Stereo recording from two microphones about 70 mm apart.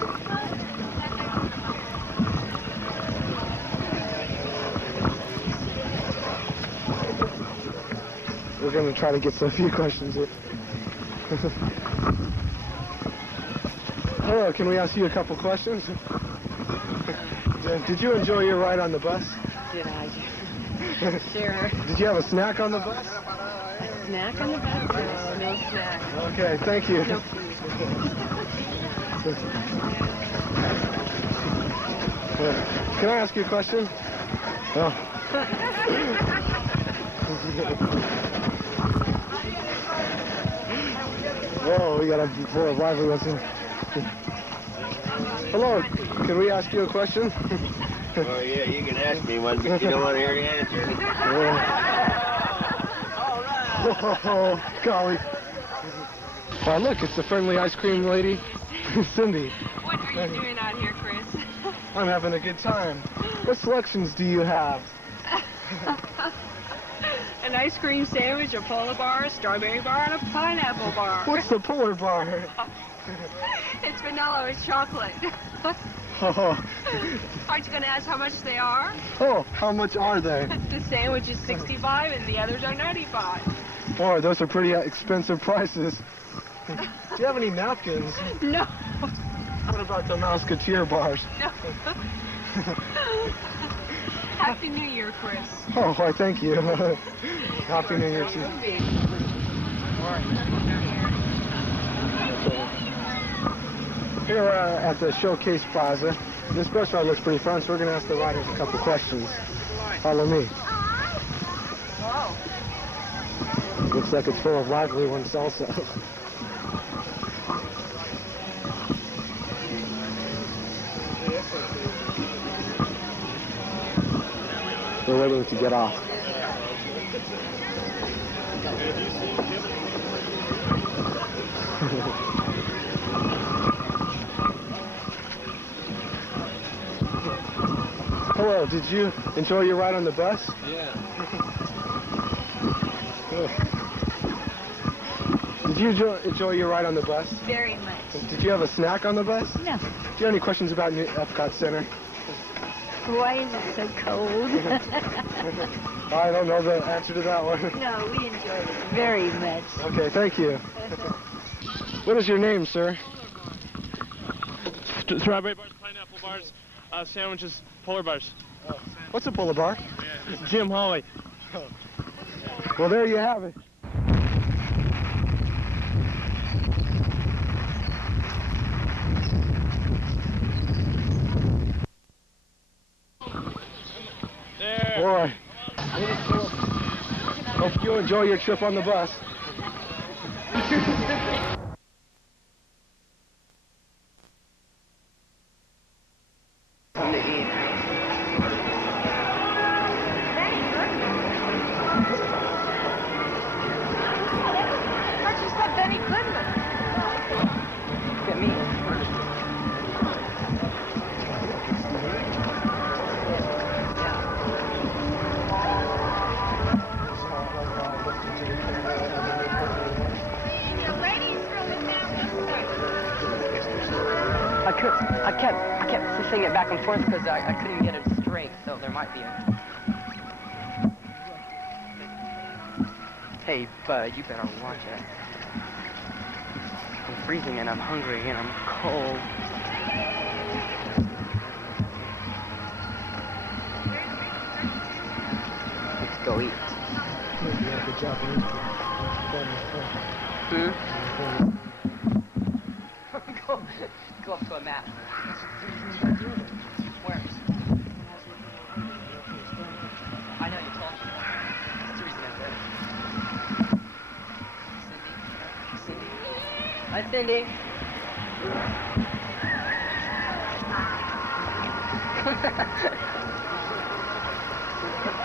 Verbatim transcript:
We're gonna try to get to a few questions here. Hello, can we ask you a couple questions? Did you enjoy your ride on the bus? Did I? Sure. Did you have a snack on the bus? A snack on the bus? No, no snack. Okay, thank you. No food. Can I ask you a question? Oh. Oh, we got a more lively one. Hello, can we ask you a question? Oh yeah, you can ask me one, but you don't want to hear the answer. Oh, oh golly. Oh, look, it's the friendly ice cream lady, Cindy. What are you doing out here, Chris? I'm having a good time. What selections do you have? An ice cream sandwich, a polar bar, a strawberry bar, and a pineapple bar. What's the polar bar? It's vanilla with chocolate. Oh. Aren't you going to ask how much they are? Oh, how much are they? The sandwich is sixty-five and the others are ninety-five. Boy, those are pretty expensive prices. Do you have any napkins? No. What about the Musketeer bars? No. Happy New Year, Chris. Oh, why, thank you. Happy New Year, too. Here uh, at the Showcase Plaza. This bus ride looks pretty fun, so we're going to ask the riders a couple questions. Follow me. Looks like it's full of lively ones also. We're waiting to get off. Hello, did you enjoy your ride on the bus? Yeah. Did you enjoy, enjoy your ride on the bus? Very much. Did you have a snack on the bus? No. Do you have any questions about New Epcot Center? Why is it so cold? I don't know the answer to that one. No, we enjoyed it very much. Okay, thank you. What is your name, sir? Strawberry bars, pineapple bars, uh, sandwiches, polar bars. Oh. What's a polar bar? Yeah. Jim Hawley. Oh. Well, there you have it. There. Boy. Hope you enjoy your trip on the bus. I kept, I kept pushing it back and forth because I, I couldn't get it straight, so there might be a... Hey, bud, you better watch it. I'm freezing and I'm hungry and I'm cold. Let's go eat. Hmm? go, go up to a map. Where? I know you told me. That's the reason I'm there. Cindy. Cindy. Hi, Cindy.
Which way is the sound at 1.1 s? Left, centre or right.
Left.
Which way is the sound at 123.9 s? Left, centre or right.
Left.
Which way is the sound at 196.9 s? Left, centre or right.
Left.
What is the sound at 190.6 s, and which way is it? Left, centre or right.
Music, centre.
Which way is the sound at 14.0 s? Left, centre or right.
Left.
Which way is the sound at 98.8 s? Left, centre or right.
Centre.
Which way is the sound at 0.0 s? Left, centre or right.
Left.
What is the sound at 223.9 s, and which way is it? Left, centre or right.
Music, left.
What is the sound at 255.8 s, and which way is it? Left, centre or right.
Clip-clop, left.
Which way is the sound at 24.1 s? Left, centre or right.
Left.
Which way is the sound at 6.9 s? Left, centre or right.
Left.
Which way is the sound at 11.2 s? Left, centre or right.
Left.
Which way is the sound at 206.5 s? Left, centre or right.
Left.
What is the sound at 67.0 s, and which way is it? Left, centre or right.
Speech, left.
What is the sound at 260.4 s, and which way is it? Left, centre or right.
Music, left.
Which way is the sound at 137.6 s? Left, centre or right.
Left.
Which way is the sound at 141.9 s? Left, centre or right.
Left.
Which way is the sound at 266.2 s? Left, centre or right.
Left.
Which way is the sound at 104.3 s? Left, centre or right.
Left.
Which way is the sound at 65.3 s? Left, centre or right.
Left.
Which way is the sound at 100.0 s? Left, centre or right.
Left.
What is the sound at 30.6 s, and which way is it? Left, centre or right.
Vehicle, left.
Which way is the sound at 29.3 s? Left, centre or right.
Left.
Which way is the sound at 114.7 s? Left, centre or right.
Left.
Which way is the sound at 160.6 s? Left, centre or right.
Left.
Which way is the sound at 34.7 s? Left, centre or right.
Left.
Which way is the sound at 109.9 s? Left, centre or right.
Left.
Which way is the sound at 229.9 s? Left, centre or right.
Left.